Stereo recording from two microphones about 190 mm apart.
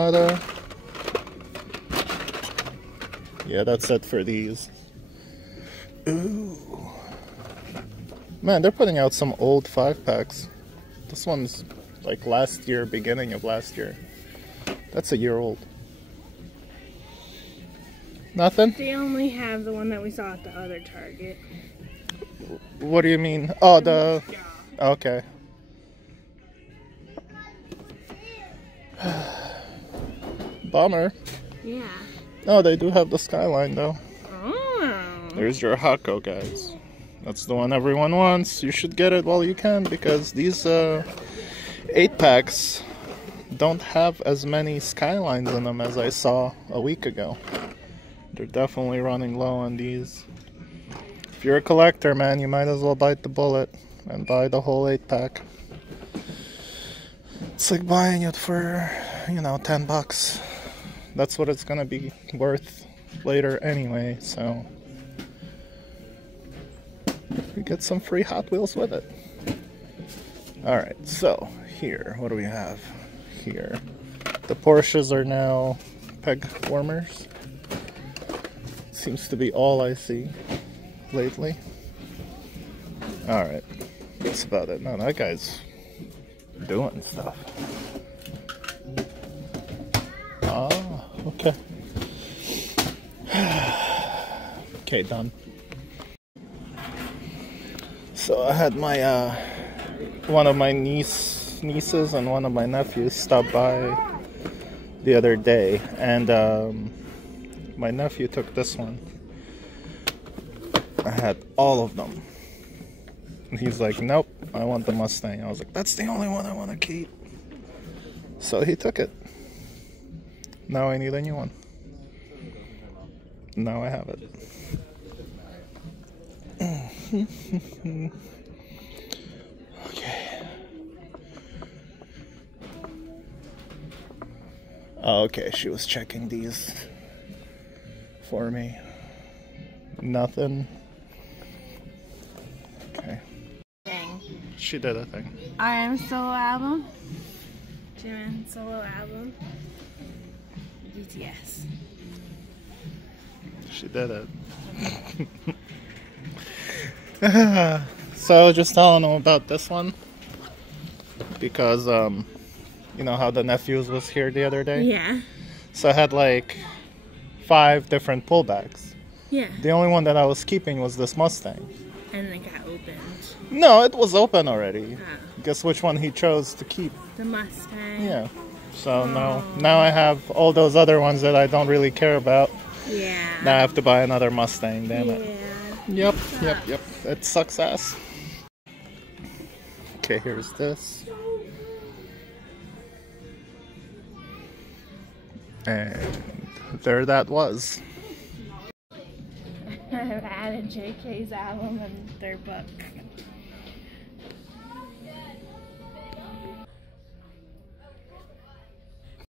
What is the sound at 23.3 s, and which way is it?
Speech, 15° right (ahead or behind).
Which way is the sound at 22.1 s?
15° right (ahead or behind).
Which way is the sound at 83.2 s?
10° right (ahead or behind).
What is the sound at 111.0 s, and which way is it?
Speech, 10° right (ahead or behind).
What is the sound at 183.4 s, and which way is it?
Speech, 5° right (ahead or behind).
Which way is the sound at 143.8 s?
15° right (ahead or behind).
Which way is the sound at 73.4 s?
15° right (ahead or behind).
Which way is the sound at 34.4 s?
60° left (ahead or behind).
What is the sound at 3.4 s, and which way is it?
Speech, 30° right (ahead or behind).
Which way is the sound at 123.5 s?
10° right (ahead or behind).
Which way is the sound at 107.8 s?
10° right (ahead or behind).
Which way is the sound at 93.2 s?
45° right (ahead or behind).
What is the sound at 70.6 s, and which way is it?
Speech, 10° right (ahead or behind).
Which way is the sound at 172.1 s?
70° right (ahead or behind).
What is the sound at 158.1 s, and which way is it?
Speech, 45° right (ahead or behind).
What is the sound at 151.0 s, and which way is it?
Speech, 65° right (ahead or behind).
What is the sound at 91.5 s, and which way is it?
Speech, 35° right (ahead or behind).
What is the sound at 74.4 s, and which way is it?
Speech, 20° right (ahead or behind).